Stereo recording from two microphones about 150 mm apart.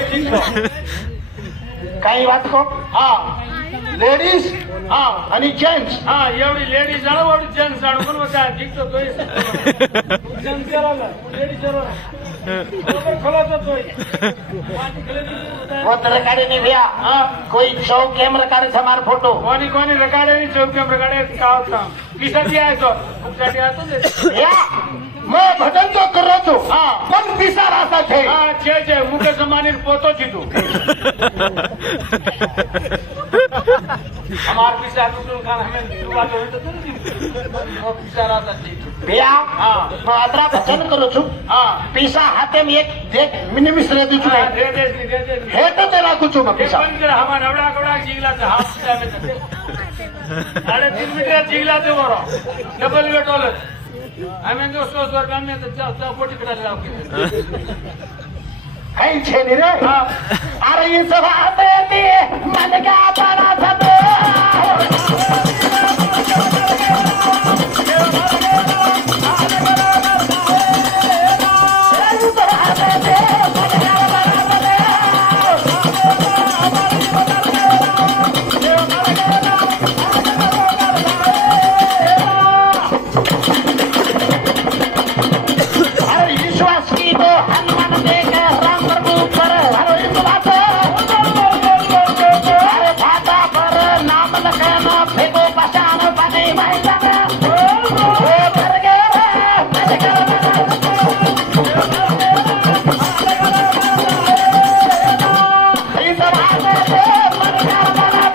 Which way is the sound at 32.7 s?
10° right (ahead or behind).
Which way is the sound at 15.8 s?
60° right (ahead or behind).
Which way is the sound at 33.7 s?
Centre (ahead or behind).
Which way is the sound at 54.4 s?
55° right (ahead or behind).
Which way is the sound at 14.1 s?
10° left (ahead or behind).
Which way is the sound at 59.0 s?
65° right (ahead or behind).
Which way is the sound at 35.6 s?
35° right (ahead or behind).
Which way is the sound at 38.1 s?
45° right (ahead or behind).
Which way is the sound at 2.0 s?
55° right (ahead or behind).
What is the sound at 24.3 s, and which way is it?
A man's voice, 60° right (ahead or behind).